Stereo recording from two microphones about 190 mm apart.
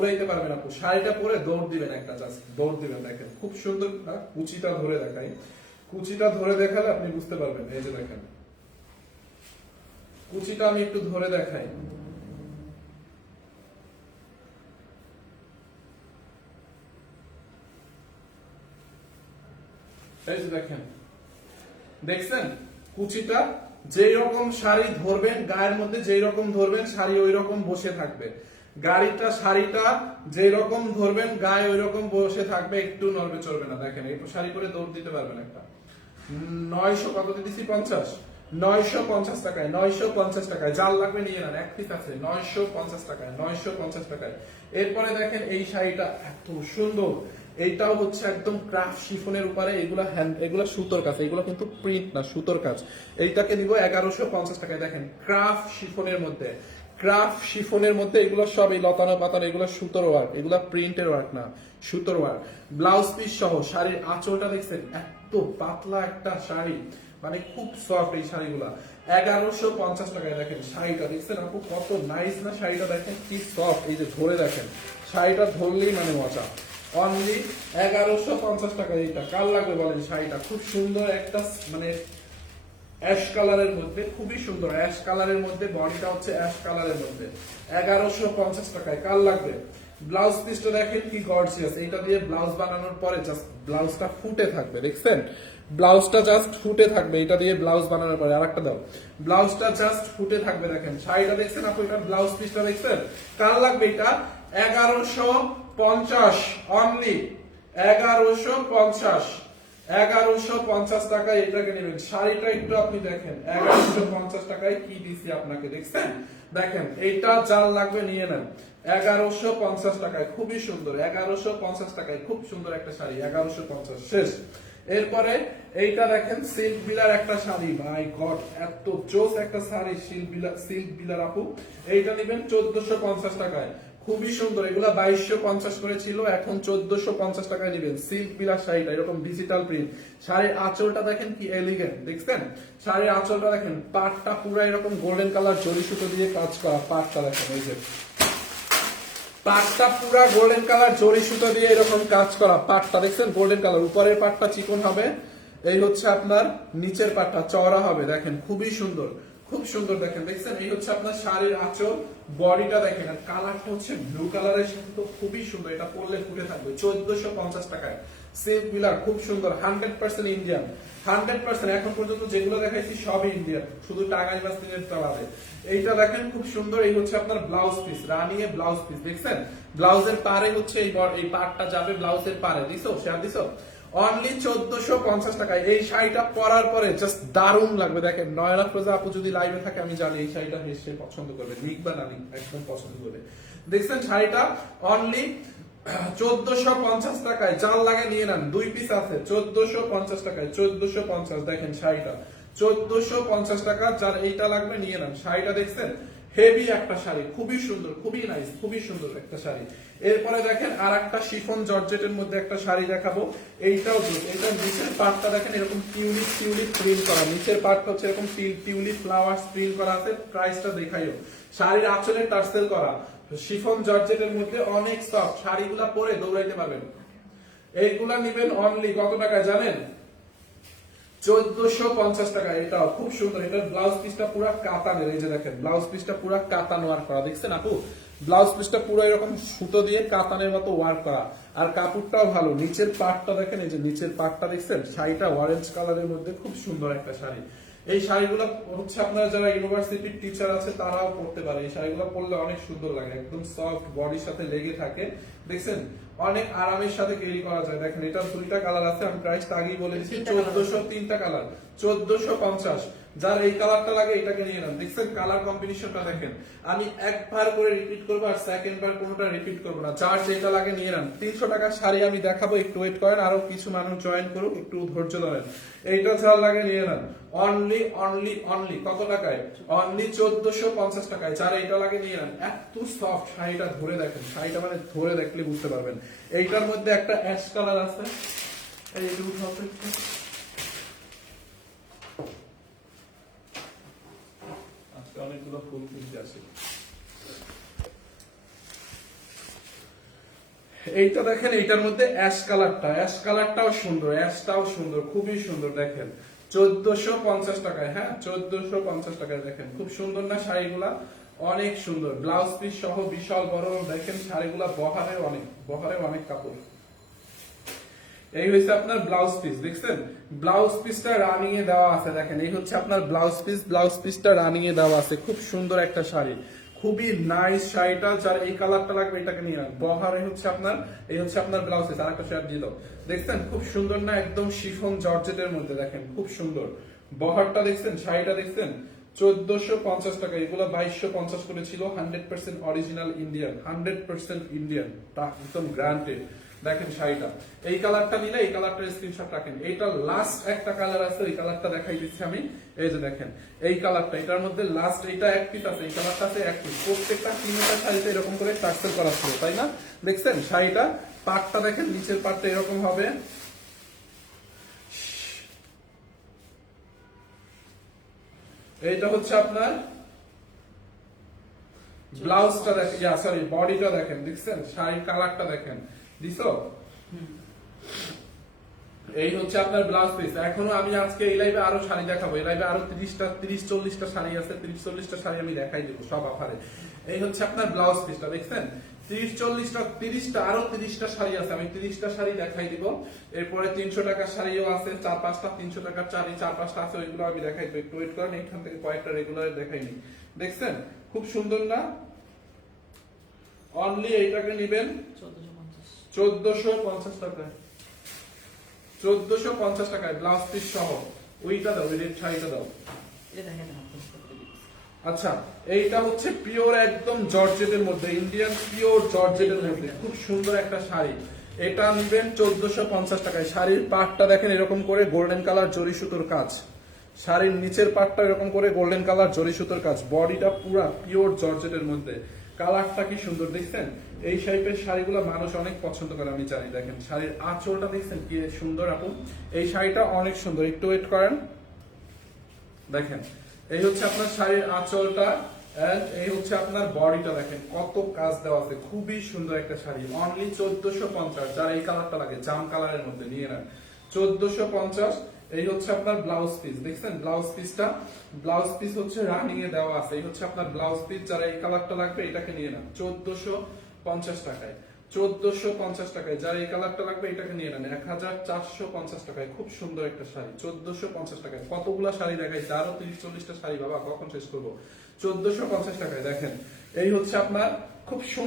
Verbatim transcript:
দৌড়াইতে পারবেন আপু, শাড়িটা পরে দৌড় দিবেন, একটা জাস্ট দৌড় দিবেন। দেখেন খুব সুন্দর, কুচিটা ধরে দেখাই, কুচিটা ধরে দেখালে আপনি বুঝতে পারবেন। এই যে দেখেন কুচিটা আমি একটু ধরে দেখাই, এই যে দেখেন, দেখছেন কুচিটা যেই রকম শাড়ি ধরবেন, গায়ের মধ্যে যেই রকম ধরবেন শাড়ি ওই রকম বসে থাকবে। গাড়িটা শাড়িটা যেই রকম ধরবেন গায়ে ওই রকম বসে থাকবে, একটু নড়বে চড়বে না। দেখেন এই শাড়ি করে দৌড় দিতে পারবেন একটা। নয়শো কত দিচ্ছি? পঞ্চাশ, নয়শো পঞ্চাশ টাকায়, নয়শো পঞ্চাশ টাকায়। জাল লাগবে নিয়ে নেন, এক পিস আছে, নয়শো পঞ্চাশ টাকায়, নয়শো পঞ্চাশ টাকায়। এরপরে দেখেন এই শাড়িটা এত সুন্দর, এইটাও হচ্ছে একদম ক্রাফট শিফনের উপরে, এগুলা হ্যান্ড, এগুলা সুতোর কাজ, এগুলা কিন্তু প্রিন্ট না, সুতোর কাজ। এইটাকে দিব এগারোশো পঞ্চাশ টাকায়। দেখেন ক্রাফট শিফনের মধ্যে, ক্রাফট শিফনের মধ্যে এগুলো সব এই লতানো পাতানো, এগুলো সুতোর ওয়ার্ক, এগুলা প্রিন্টের ওয়ার্ক না, সুতোর ওয়ার্ক। ব্লাউজ পিস সহ শাড়ির আঁচলটা দেখছেন, এত পাতলা একটা শাড়ি, মানে খুব সফট এই শাড়িগুলা। এগারোশো পঞ্চাশ টাকায়। দেখেন শাড়িটা দেখছেন আপু কত নাইস না, শাড়িটা দেখেন কি সফট, এই যে ধরে দেখেন, শাড়িটা ধরলেই মানে মজা। অনলি এগারোশো পঞ্চাশ টাকা। এইটা কার লাগবে বলেন? শাড়িটা খুব সুন্দর একটা মানে অ্যাশ কালারের মধ্যে, খুবই সুন্দর অ্যাশ কালারের মধ্যে, বডিটা হচ্ছে অ্যাশ কালারের মধ্যে, এগারোশো পঞ্চাশ টাকায়। কার লাগবে? ব্লাউজ পিসটা দেখেন কি গর্জিয়াস, এইটা দিয়ে ব্লাউজ বানানোর পরে জাস্ট ব্লাউজটা ফুটে থাকবে, দেখছেন ব্লাউজটা জাস্ট ফুটে থাকবে, এটা দিয়ে ব্লাউজ বানানোর পরে। আর একটা দাও, ব্লাউজটা জাস্ট ফুটে থাকবে। দেখেন শাড়িটা দেখছেন আপু, এটা ব্লাউজ পিসটা দেখছেন। কার লাগবে এটা? এগারোশো পঞ্চাশ, অনলি এগারোশো পঞ্চাশ, এগারোশো পঞ্চাশ টাকায় এটাকে নেবেন। শাড়িটা একটু আপনি দেখেন, এগারোশো পঞ্চাশ টাকায় কি দিছি আপনাকে, দেখছেন? দেখেন এইটা জাল লাগবে নিয়ে নেন, এগারোশো পঞ্চাশ টাকায়, খুবই সুন্দর, এগারোশো পঞ্চাশ টাকায় খুব সুন্দর একটা শাড়ি, এগারোশো পঞ্চাশ। শেষ। এরপরে এইটা দেখেন সিল্ক বিলার একটা শাড়ি, মাই গড এত জোস একটা শাড়ি, সিল্ক বিলার, সিল্ক বিলার আপু। এইটা নেবেন চোদ্দশো পঞ্চাশ টাকায়, খুবই সুন্দর। এগুলা বাইশশো পঞ্চাশ করে ছিল, এখন চোদ্দশো পঞ্চাশ টাকায় নেবেন। সিল্ক বিলার শাড়িটা এরকম ডিজিটাল প্রিন্ট। শাড়ির আঁচলটা দেখেন কি এলিগেন্ট, দেখছেন শাড়ির আঁচলটা দেখেন, পাটটা পুরো এরকম গোল্ডেন কালার জরি সুতো দিয়ে কাজ করা, পাটটা দেখেন, এই যে পাটটা পুরা গোল্ডেন কালার জরি সুতো দিয়ে এরকম কাজ করা, পাটটা দেখছেন গোল্ডেন কালার। উপরের পাটটা চিকন হবে, এই হচ্ছে আপনার নিচের পাটটা চওড়া হবে। দেখেন খুবই সুন্দর, খুব সুন্দর। দেখেন দেখছেন, এই হচ্ছে আপনার শাড়ির আঁচল, বডিটা দেখেন, আর কালারটা হচ্ছে ব্লু কালারের সাথে, তো খুবই সুন্দর। এটা পরলে ফুটে থাকবে, চোদ্দশো পঞ্চাশ টাকায়। সিল্ক বিলার খুব সুন্দর, hundred percent Indian, hundred percent. এখন পর্যন্ত যেগুলো দেখাইছি সবই ইন্ডিয়ান, শুধু টাঙ্গাইল বাস্তিনের তলাতে। এইটা দেখেন খুব সুন্দর, এই হচ্ছে আপনার ব্লাউজ পিস, রানিয়ে ব্লাউজ পিস, দেখছেন ব্লাউজের পারে হচ্ছে এই এই পাটটা যাবে ব্লাউজের পারে। দিছো শেয়ার দিছো, অনলি চোদ্দশো পঞ্চাশ টাকায়। এই শাড়িটা পরার পরে জাস্ট দারুণ লাগবে। দেখেন নয়না ফ্রোজা আপু যদি লাইভে থাকে, আমি জানি এই শাড়িটা নিশ্চয়ই পছন্দ করবে, নিক বা নানি একদম পছন্দ করবে। দেখছেন শাড়িটা অনলি চোদ্দশো পঞ্চাশ টাকায়, জাল লাগে নিয়ে নেন, দুই পিস আছে, চোদ্দশো পঞ্চাশ টাকায়, চোদ্দশো পঞ্চাশ। দেখেন শাড়িটা চোদ্দশো পঞ্চাশ টাকা, যার এইটা লাগবে নিয়ে নেন। শাড়িটা দেখছেন হেভি একটা শাড়ি, খুবই সুন্দর, খুবই নাইস, খুবই সুন্দর একটা শাড়ি। এরপরে দেখেন আর একটা শিফন জর্জেটের মধ্যে একটা শাড়ি দেখাবো, এইটাও এটা নিচের পার্টটা দেখেন এরকম টিউলিপ টিউলিপ প্রিন্ট করা, নিচের পার্টটা হচ্ছে এরকম টিউলিপ ফ্লাওয়ার্স প্রিন্ট করা আছে। প্রাইসটা দেখাইও, শাড়ির আঁচলে টার্সেল করা, শিফন জর্জেটের মধ্যে অনেক সফট, শাড়িগুলা পরে দৌড়াইতে পারবেন। এইগুলা নিবেন অনলি কত টাকায় জানেন? চোদ্দশো পঞ্চাশ টাকা। এটাও খুব সুন্দর, এটার ব্লাউজ পিসটা পুরা কাতানের, এই যে দেখেন ব্লাউজ পিসটা পুরা কাতান ওয়ার্ক করা, দেখছেন আপু ব্লাউজ পিসটা পুরো এরকম সুতো দিয়ে কাতানের মতো ওয়ার্ক করা, আর কাপড়টাও ভালো। নিচের পাটটা দেখেন, এই যে নিচের পাটটা দেখছেন, শাড়িটা অরেঞ্জ কালারের মধ্যে খুব সুন্দর একটা শাড়ি। এই শাড়িগুলো হচ্ছে আপনারা যারা ইউনিভার্সিটির টিচার আছে তারাও পরতে পারে। এই শাড়িগুলো পরলে অনেক সুন্দর লাগে, একদম সফট, বডির সাথে লেগে থাকে, দেখছেন অনেক আরামের সাথে ক্যারি করা যায়। দেখেন এটা দুইটা কালার আছে, আমি প্রাইসটা আগেই বলে দিচ্ছি, চোদ্দশো, তিনটা কালার চোদ্দশো পঞ্চাশ। যার এই কালারটা লাগে এটাকে নিয়ে নেন। দেখছেন কালার কম্বিনেশনটা দেখেন, আমি একবার করে রিপিট করবো আর সেকেন্ড বার কোনোটা রিপিট করবো না, যার যেটা লাগে নিয়ে নেন। তিনশো টাকার শাড়ি আমি দেখাবো, একটু ওয়েট করেন, আরো কিছু মানুষ জয়েন করুক, একটু ধৈর্য ধরেন। এইটা যার লাগে নিয়ে নেন, অনলি অনলি অনলি কত টাকায়? অনলি চোদ্দশো পঞ্চাশ টাকায়। যারা এটা লাগে নিয়ে নেন। এত সফট শাড়িটা, ধরে দেখেন শাড়িটা, মানে ধরে দেখলে বুঝতে পারবেন। এইটার মধ্যে একটা অ্যাশ কালার আছে, এই অনেকগুলো ফুল কিনতে আছে। এইটা দেখেন, এইটার মধ্যে অ্যাশ কালারটা, অ্যাশ কালারটাও সুন্দর, অ্যাশটাও সুন্দর, খুবই সুন্দর। দেখেন চোদ্দশো পঞ্চাশ টাকায়, হ্যাঁ চোদ্দশো পঞ্চাশ টাকায়। দেখেন খুব সুন্দর না শাড়িগুলা? অনেক সুন্দর, ব্লাউজ পিস সহ বিশাল বড়। দেখেন শাড়িগুলা বহারে অনেক, বহারে অনেক কাপড়। এই হচ্ছে আপনার ব্লাউজ পিস, দেখছেন ব্লাউজ পিসটা রানিং এ দেওয়া আছে। দেখেন এই হচ্ছে আপনার ব্লাউজ পিস, ব্লাউজ পিসটা রানিং এ দেওয়া আছে। খুব সুন্দর একটা শাড়ি, খুবই নাইস শাড়িটা। যার এই কালারটা লাগবে এটাকে নিয়ে নেন। বহারে হচ্ছে আপনার, এই হচ্ছে আপনার ব্লাউজ পিস। আর একটা শেয়ার দিয়ে দাও। দেখছেন খুব সুন্দর না? একদম শিফন জর্জেটের মধ্যে, দেখেন খুব সুন্দর বহারটা, দেখছেন শাড়িটা, দেখছেন চোদ্দশো পঞ্চাশ টাকা। এগুলো বাইশশো পঞ্চাশ করে ছিল। Hundred percent original Indian, hundred percent Indian, একদম গ্রান্টেড। দেখেন শাড়িটা, এই কালারটা নিলে এই কালারটার স্ক্রিনশট রাখেন। এইটা লাস্ট একটা কালার আছে, এই কালারটা দেখাই দিচ্ছি আমি। এই যে দেখেন এই কালারটা, এটার মধ্যে লাস্ট এইটা এক পিস আছে, এই কালারটা আছে এক পিস। প্রত্যেকটা তিনটা শাড়িতে এরকম করে টার্সেল করা ছিল, তাই না? দেখছেন শাড়িটা পাটটা দেখেন, নিচের পাটটা এরকম হবে, এইটা হচ্ছে আপনার ব্লাউজটা দেখেন, ইয়া সরি বডিটা দেখেন, দেখছেন শাড়ির কালারটা দেখেন দিছো। এই হচ্ছে আপনার ব্লাউজ পিস। এখনো আমি আজকে এই লাইভে আরো শাড়ি দেখাবো, এই লাইভে আরো তিরিশটা তিরিশ চল্লিশটা শাড়ি আছে, তিরিশ চল্লিশটা শাড়ি আমি দেখাই দেবো সব অফারে। এই হচ্ছে আপনার ব্লাউজ পিসটা, দেখছেন তিরিশ চল্লিশটা তিরিশটা আরো তিরিশটা শাড়ি আছে, আমি তিরিশটা শাড়ি দেখাই দিব। এরপরে তিনশো টাকার শাড়িও আছে, চার পাঁচটা তিনশো টাকার শাড়ি চার পাঁচটা আছে, ওইগুলো আমি দেখাই দেবো। একটু ওয়েট করেন, এখান থেকে কয়েকটা রেগুলার দেখাইনি। দেখছেন খুব সুন্দর না? অনলি এইটাকে নিবেন চোদ্দশো পঞ্চাশ টাকায়, চোদ্দশো পঞ্চাশ টাকায় ব্লাউজ পিস সহ। ওইটা দাও, ওই রেড শাড়িটা দাও। আচ্ছা এইটা হচ্ছে পিওর একদম জর্জেটের মধ্যে, ইন্ডিয়ান পিওর জর্জেটের মধ্যে খুব সুন্দর একটা শাড়ি। এটা নিবেন চোদ্দশো পঞ্চাশ টাকায়। শাড়ির পাটটা দেখেন এরকম করে গোল্ডেন কালার জরি সুতোর কাজ, শাড়ির নিচের পাটটা এরকম করে গোল্ডেন কালার জরি সুতোর কাজ, বডিটা পুরা পিওর জর্জেটের মধ্যে। কালারটা কি সুন্দর, দেখছেন এই টাইপের শাড়িগুলো মানুষ অনেক পছন্দ করে, আমি জানি। দেখেন শাড়ির আঁচলটা দেখছেন কি সুন্দর আপু, এই শাড়িটা অনেক সুন্দর। একটু ওয়েট করেন, দেখেন এই হচ্ছে আপনার শাড়ির আঁচলটা, এই হচ্ছে আপনার বডিটা, দেখেন কত কাজ দেওয়া আছে, খুবই সুন্দর একটা শাড়ি। অনলি চোদ্দশো পঞ্চাশ। যারা এই কালারটা লাগে জাম কালারের মধ্যে নিয়ে নেন, চোদ্দশো পঞ্চাশ। এই হচ্ছে আপনার ব্লাউজ পিস, দেখছেন ব্লাউজ পিসটা, ব্লাউজ পিস হচ্ছে রানিং এ দেওয়া আছে। এই হচ্ছে আপনার ব্লাউজ পিস। যারা এই কালারটা লাগবে এটাকে নিয়ে নেন চোদ্দশো পঞ্চাশ টাকায়, চোদ্দশো পঞ্চাশ টাকায়। যারা এই কালারটা লাগবে এটাকে নিয়ে নেন এক হাজার চারশো পঞ্চাশ টাকায়। খুব সুন্দর একটা শাড়ি, চোদ্দশো পঞ্চাশ টাকায়। কতগুলা শাড়ি দেখাইছে, আরো তিরিশ চল্লিশটা শাড়ি, বাবা কখন শেষ করবো। চোদ্দশো পঞ্চাশ টাকায়। দেখেন এই হচ্ছে আপনার খুব সুন্দর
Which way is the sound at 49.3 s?
20° left (ahead or behind).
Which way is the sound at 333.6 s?
10° left (ahead or behind).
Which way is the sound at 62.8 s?
20° left (ahead or behind).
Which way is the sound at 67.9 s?
15° left (ahead or behind).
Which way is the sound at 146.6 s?
25° left (ahead or behind).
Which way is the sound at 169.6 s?
15° left (ahead or behind).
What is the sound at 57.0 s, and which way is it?
A man's voice, 20° left (ahead or behind).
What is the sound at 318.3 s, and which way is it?
A man's voice, 10° left (ahead or behind).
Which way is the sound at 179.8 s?
20° left (ahead or behind).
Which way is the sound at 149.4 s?
15° left (ahead or behind).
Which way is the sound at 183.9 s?
20° left (ahead or behind).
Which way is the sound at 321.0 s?
10° left (ahead or behind).